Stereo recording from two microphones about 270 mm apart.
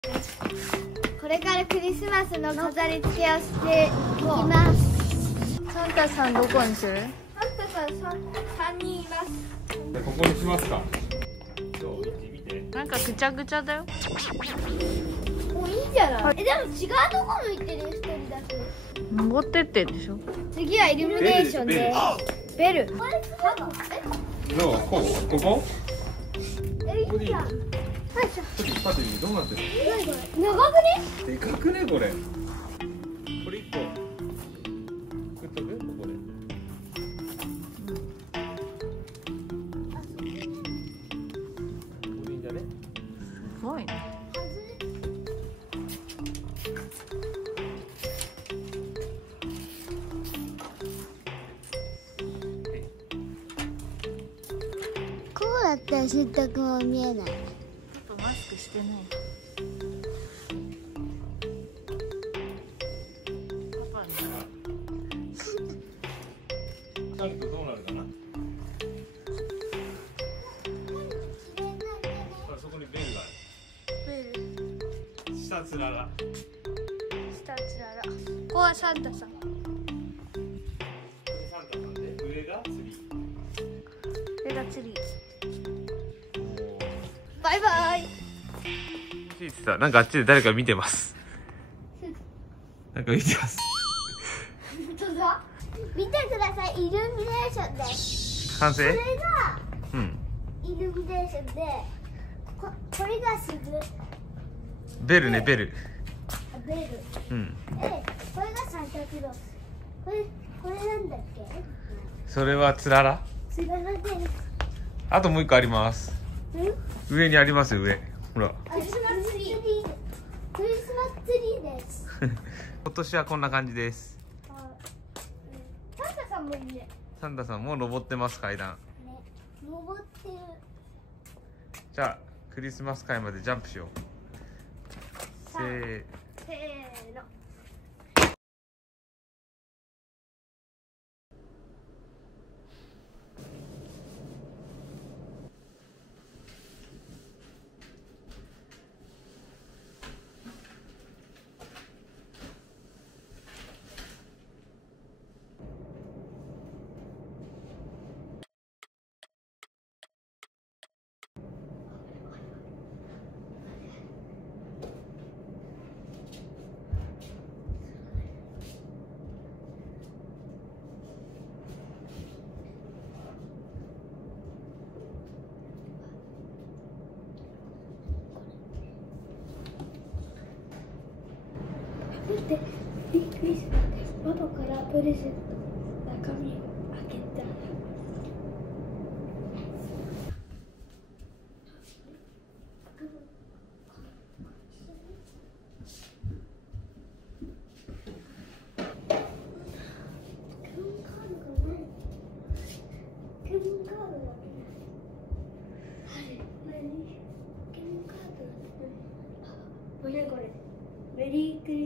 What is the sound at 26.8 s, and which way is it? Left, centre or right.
Music, centre.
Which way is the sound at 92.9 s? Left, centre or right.
Centre.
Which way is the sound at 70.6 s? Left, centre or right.
Centre.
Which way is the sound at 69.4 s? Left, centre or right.
Centre.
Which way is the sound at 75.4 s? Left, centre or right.
Left.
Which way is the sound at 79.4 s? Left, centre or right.
Centre.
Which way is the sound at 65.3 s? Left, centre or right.
Centre.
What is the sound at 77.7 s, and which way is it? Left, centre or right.
Music, centre.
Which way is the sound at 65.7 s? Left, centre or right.
Centre.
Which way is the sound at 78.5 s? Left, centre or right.
Centre.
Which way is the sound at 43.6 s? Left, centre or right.
Centre.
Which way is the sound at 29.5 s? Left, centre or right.
Centre.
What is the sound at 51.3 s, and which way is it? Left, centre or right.
Music, centre.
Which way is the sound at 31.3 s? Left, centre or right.
Right.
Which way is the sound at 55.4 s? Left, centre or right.
Centre.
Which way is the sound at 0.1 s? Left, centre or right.
Centre.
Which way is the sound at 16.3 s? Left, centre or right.
Centre.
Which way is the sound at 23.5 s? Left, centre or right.
Centre.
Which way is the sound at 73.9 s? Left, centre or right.
Centre.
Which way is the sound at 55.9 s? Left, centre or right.
Centre.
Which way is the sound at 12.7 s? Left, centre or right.
Centre.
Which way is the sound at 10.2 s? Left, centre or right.
Centre.